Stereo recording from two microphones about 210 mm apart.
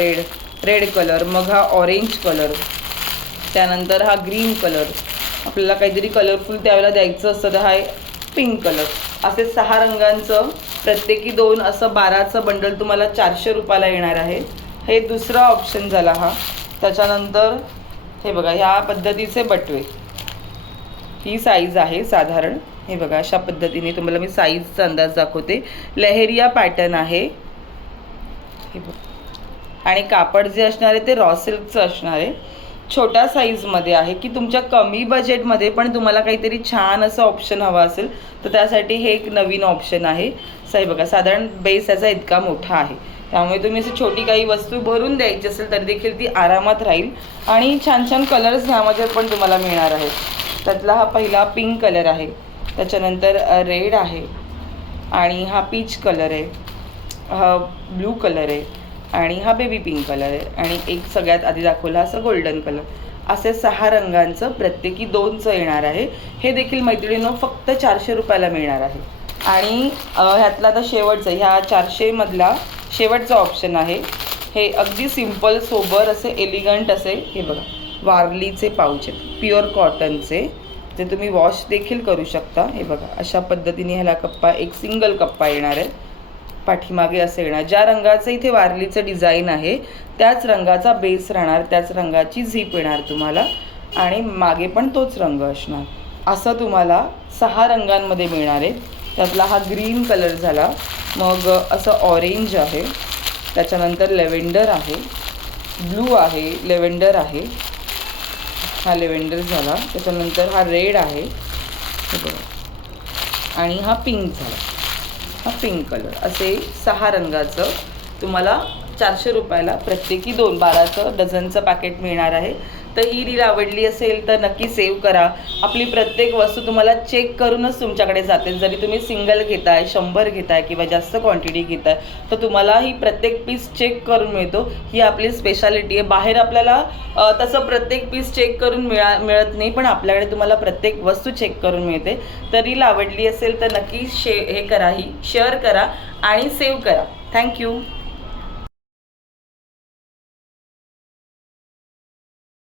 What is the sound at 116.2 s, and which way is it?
A woman's voice, 15° right (ahead or behind).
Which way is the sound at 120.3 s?
20° right (ahead or behind).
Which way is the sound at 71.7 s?
10° right (ahead or behind).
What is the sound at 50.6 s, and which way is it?
Speech, 15° right (ahead or behind).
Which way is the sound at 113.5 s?
25° right (ahead or behind).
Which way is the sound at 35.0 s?
15° right (ahead or behind).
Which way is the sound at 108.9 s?
20° right (ahead or behind).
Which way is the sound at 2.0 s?
5° right (ahead or behind).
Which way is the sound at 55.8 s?
15° right (ahead or behind).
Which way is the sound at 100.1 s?
15° right (ahead or behind).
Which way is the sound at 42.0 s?
15° right (ahead or behind).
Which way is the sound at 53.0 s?
20° right (ahead or behind).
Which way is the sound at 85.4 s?
5° right (ahead or behind).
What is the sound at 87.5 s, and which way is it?
A woman's voice, 20° right (ahead or behind).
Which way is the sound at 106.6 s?
20° right (ahead or behind).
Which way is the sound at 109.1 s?
20° right (ahead or behind).